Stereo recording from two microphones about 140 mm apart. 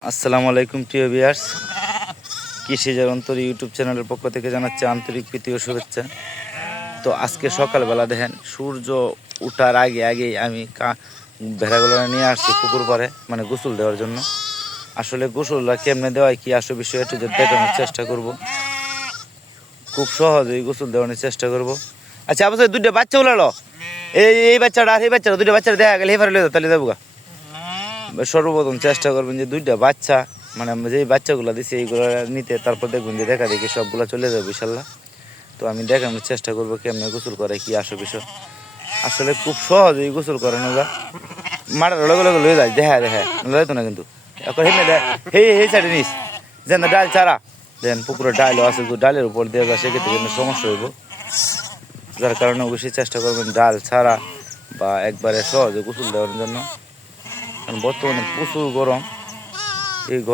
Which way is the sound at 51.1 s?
20° left (ahead or behind).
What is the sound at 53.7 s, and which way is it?
Speech, 5° right (ahead or behind).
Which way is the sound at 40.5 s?
20° left (ahead or behind).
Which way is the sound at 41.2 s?
Centre (ahead or behind).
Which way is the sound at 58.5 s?
5° left (ahead or behind).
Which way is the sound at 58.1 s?
15° left (ahead or behind).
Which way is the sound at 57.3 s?
20° left (ahead or behind).